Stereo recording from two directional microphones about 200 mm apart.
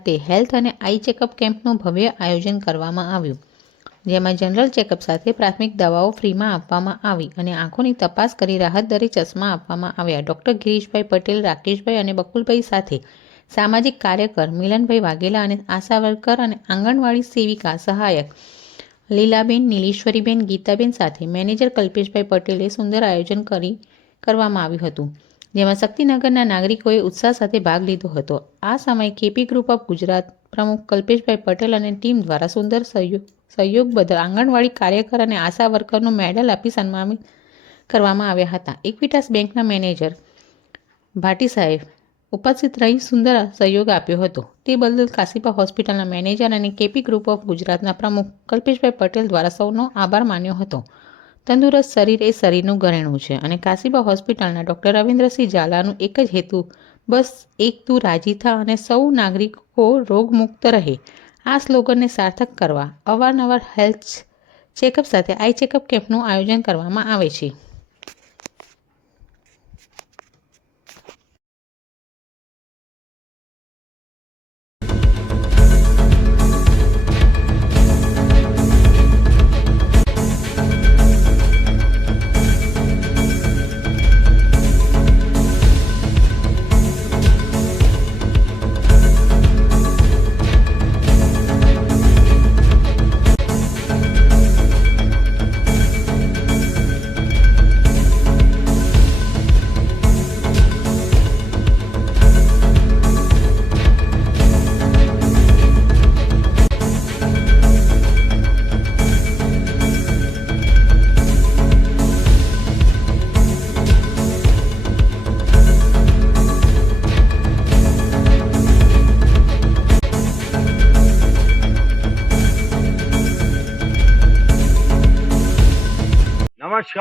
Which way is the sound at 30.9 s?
40° left (ahead or behind).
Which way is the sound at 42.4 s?
40° left (ahead or behind).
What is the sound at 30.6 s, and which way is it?
Speech, 25° left (ahead or behind).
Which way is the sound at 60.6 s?
50° left (ahead or behind).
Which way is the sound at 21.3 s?
40° left (ahead or behind).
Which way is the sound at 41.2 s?
40° left (ahead or behind).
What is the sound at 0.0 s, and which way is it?
Speech, 40° left (ahead or behind).